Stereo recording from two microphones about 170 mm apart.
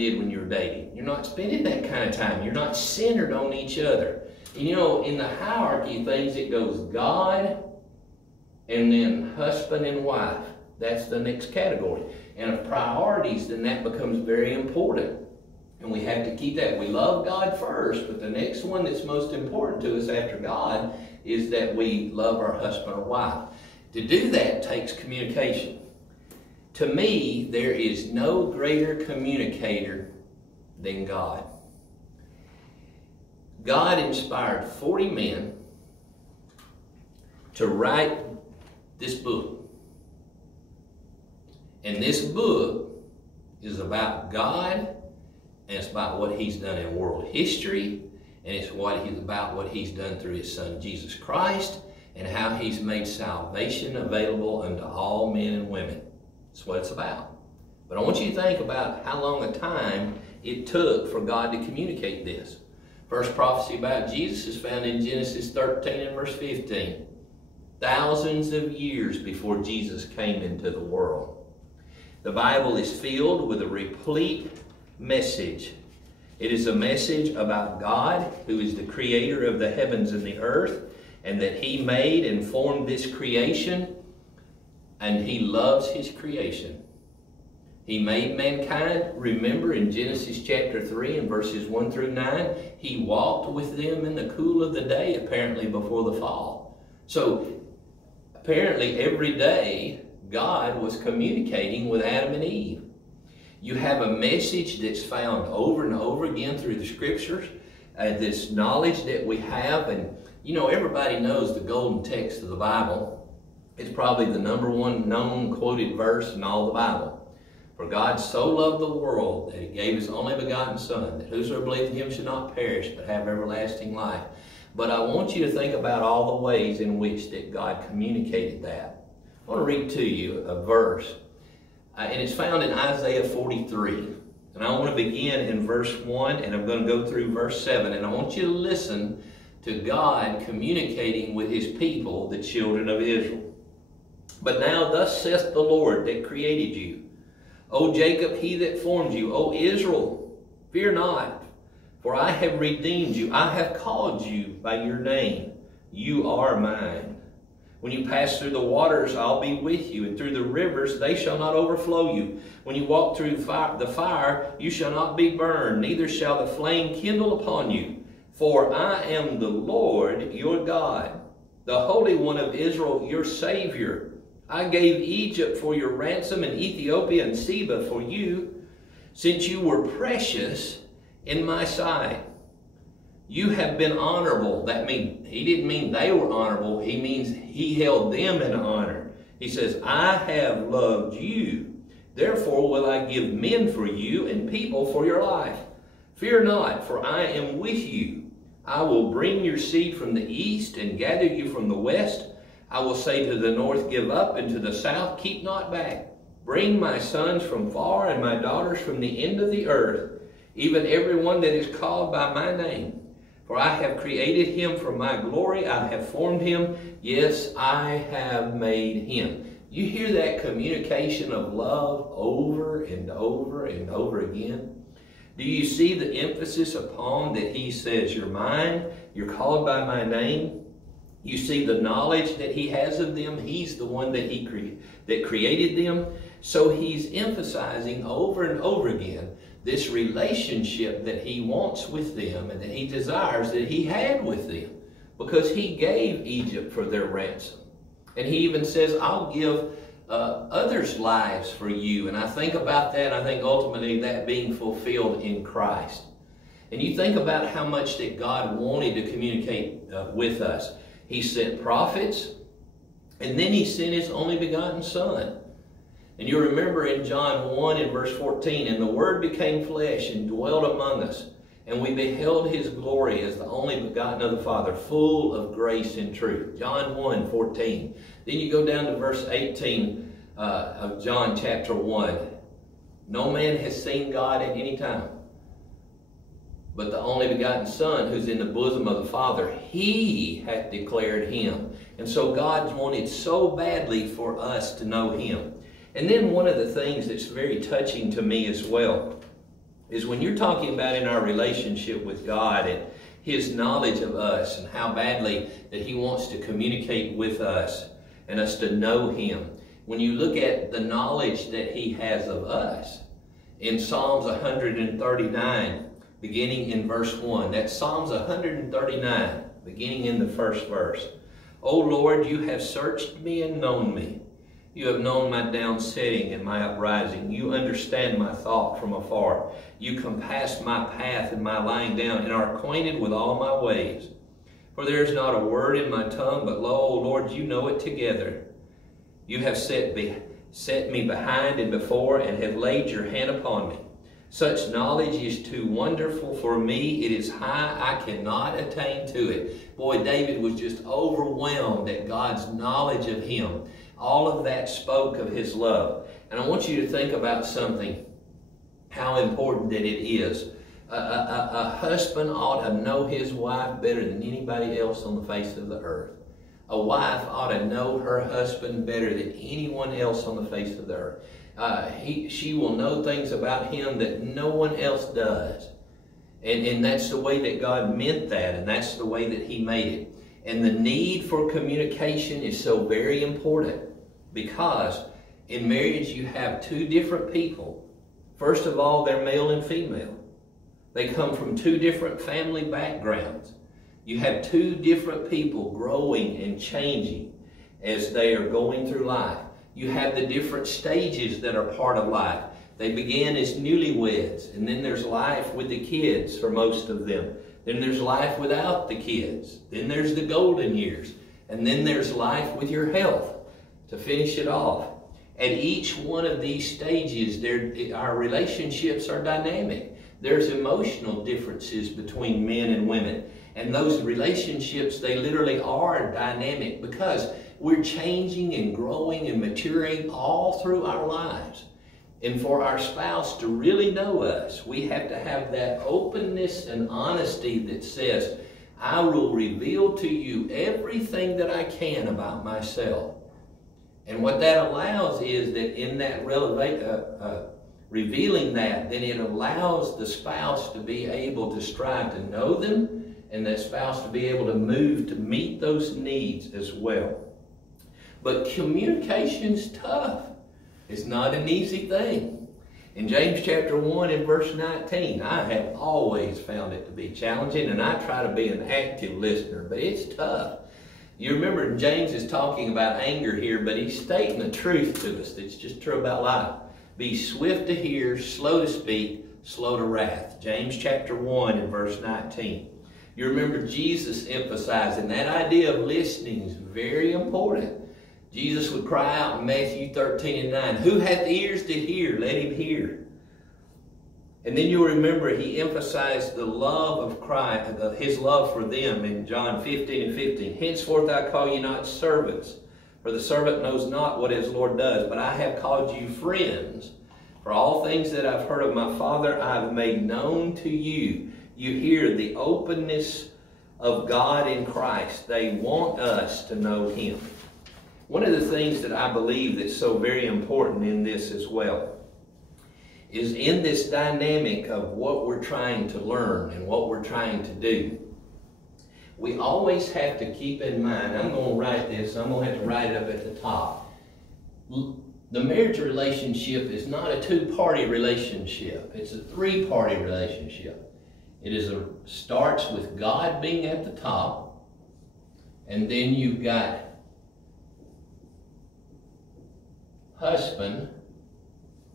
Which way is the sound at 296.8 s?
5° left (ahead or behind).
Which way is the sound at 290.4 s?
10° left (ahead or behind).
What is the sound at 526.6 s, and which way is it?
Speech, 10° left (ahead or behind).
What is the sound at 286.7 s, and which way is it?
A man's voice, 5° left (ahead or behind).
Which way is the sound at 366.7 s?
5° left (ahead or behind).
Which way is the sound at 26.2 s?
5° left (ahead or behind).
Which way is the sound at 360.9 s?
5° left (ahead or behind).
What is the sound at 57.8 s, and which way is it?
A man's voice, 5° left (ahead or behind).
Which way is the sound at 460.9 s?
Centre (ahead or behind).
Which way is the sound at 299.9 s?
5° left (ahead or behind).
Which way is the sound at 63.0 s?
Centre (ahead or behind).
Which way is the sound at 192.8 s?
5° left (ahead or behind).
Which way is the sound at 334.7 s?
Centre (ahead or behind).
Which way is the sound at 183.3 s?
5° left (ahead or behind).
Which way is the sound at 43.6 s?
Centre (ahead or behind).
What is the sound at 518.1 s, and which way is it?
Speech, 10° left (ahead or behind).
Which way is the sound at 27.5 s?
5° left (ahead or behind).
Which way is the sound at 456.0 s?
10° left (ahead or behind).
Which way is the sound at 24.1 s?
Centre (ahead or behind).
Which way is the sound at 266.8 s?
5° left (ahead or behind).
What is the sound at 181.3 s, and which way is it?
A man's voice, 5° left (ahead or behind).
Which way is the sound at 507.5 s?
5° left (ahead or behind).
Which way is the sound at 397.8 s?
10° left (ahead or behind).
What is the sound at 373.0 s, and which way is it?
A man's voice, 5° left (ahead or behind).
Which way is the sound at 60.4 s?
5° left (ahead or behind).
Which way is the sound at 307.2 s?
5° left (ahead or behind).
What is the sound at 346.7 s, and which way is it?
Speech, centre (ahead or behind).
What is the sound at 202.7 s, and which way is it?
A man's voice, 5° left (ahead or behind).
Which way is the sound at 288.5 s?
5° left (ahead or behind).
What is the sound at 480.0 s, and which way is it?
A man's voice, 5° left (ahead or behind).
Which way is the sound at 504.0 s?
10° left (ahead or behind).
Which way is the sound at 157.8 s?
5° left (ahead or behind).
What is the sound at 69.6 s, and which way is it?
A man's voice, 5° left (ahead or behind).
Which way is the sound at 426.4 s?
5° left (ahead or behind).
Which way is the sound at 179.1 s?
5° left (ahead or behind).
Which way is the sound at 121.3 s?
Centre (ahead or behind).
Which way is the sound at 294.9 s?
5° left (ahead or behind).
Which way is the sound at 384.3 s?
5° left (ahead or behind).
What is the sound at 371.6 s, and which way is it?
Speech, 5° left (ahead or behind).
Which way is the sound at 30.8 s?
5° left (ahead or behind).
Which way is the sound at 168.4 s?
5° left (ahead or behind).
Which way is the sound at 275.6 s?
5° left (ahead or behind).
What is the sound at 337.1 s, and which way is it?
Speech, centre (ahead or behind).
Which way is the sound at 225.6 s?
5° left (ahead or behind).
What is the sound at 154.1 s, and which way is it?
A man's voice, 5° left (ahead or behind).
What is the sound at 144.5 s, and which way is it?
Speech, 5° left (ahead or behind).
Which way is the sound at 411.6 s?
5° left (ahead or behind).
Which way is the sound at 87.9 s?
Centre (ahead or behind).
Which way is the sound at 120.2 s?
Centre (ahead or behind).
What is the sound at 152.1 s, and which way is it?
A man's voice, 5° left (ahead or behind).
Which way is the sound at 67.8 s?
5° left (ahead or behind).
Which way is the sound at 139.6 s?
5° left (ahead or behind).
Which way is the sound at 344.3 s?
5° left (ahead or behind).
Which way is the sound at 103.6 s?
5° left (ahead or behind).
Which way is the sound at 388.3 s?
10° left (ahead or behind).